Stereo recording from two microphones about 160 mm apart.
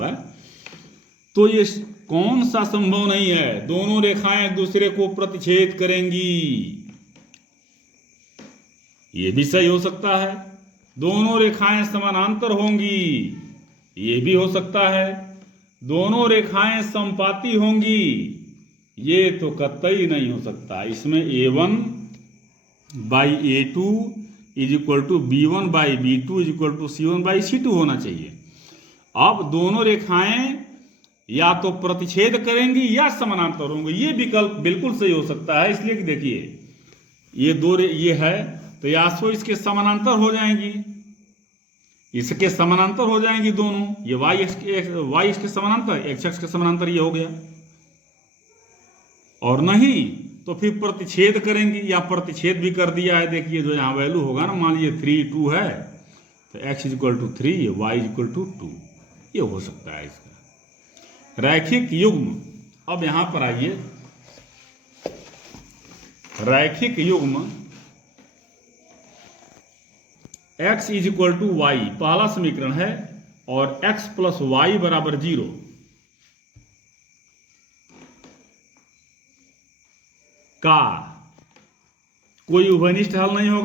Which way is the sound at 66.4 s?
55° right (ahead or behind).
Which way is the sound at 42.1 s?
60° right (ahead or behind).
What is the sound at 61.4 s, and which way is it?
A man's voice, 60° right (ahead or behind).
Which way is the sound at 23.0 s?
60° right (ahead or behind).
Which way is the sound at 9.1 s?
50° right (ahead or behind).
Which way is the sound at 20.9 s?
45° right (ahead or behind).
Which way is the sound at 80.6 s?
60° right (ahead or behind).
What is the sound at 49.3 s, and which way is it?
A man's voice, 60° right (ahead or behind).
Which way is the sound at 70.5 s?
55° right (ahead or behind).